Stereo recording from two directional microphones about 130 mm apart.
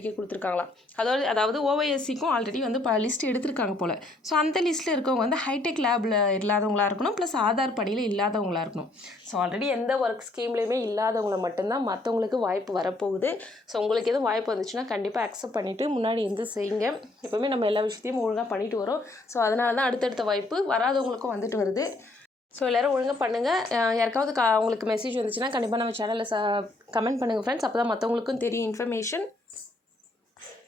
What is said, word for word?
கொடுத்துருக்காங்களாம். அதாவது அதாவது ஓஒய்எஸ்சிக்கும் ஆல்ரெடி வந்து இப்போ லிஸ்ட் எடுத்திருக்காங்க போல். ஸோ அந்த லிஸ்ட்டில் இருக்கவங்க வந்து ஹைடெக் லேபில் இல்லாதவங்களாக இருக்கணும், ப்ளஸ் ஆதார் பணியில் இல்லாதவங்களாக இருக்கணும். ஸோ ஆல்ரெடி எந்த ஒர்க் ஸ்கீம்லேயுமே இல்லாதவங்கள மட்டும்தான் மற்றவங்களுக்கு வாய்ப்பு வரப்போகுது. ஸோ உங்களுக்கு எதுவும் வாய்ப்பு வந்துச்சுன்னா கண்டிப்பாக அக்செப்ட் பண்ணிவிட்டு முன்னாடி இருந்து செய்யுங்க. எப்போவுமே நம்ம எல்லா விஷயத்தையும் ஒழுங்காக பண்ணிட்டு வரோம். ஸோ அதனால தான் அடுத்தடுத்த வாய்ப்பு வராதவங்களுக்கும் வந்துட்டு வருது. ஸோ எல்லோரும் ஒழுங்காக பண்ணுங்கள். யாருக்காவது கா உங்களுக்கு மெசேஜ் வந்துச்சுன்னா கண்டிப்பாக நம்ம சேனலில் ச கமெண்ட் பண்ணுங்கள் ஃப்ரெண்ட்ஸ். அப்போ தான் மற்றவங்களுக்கும் தெரியும் இன்ஃபர்மேஷன்.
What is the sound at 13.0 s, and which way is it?
Speech, 15° left (ahead or behind).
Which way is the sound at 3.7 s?
Centre (ahead or behind).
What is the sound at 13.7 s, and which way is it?
Speech, centre (ahead or behind).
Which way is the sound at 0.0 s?
10° left (ahead or behind).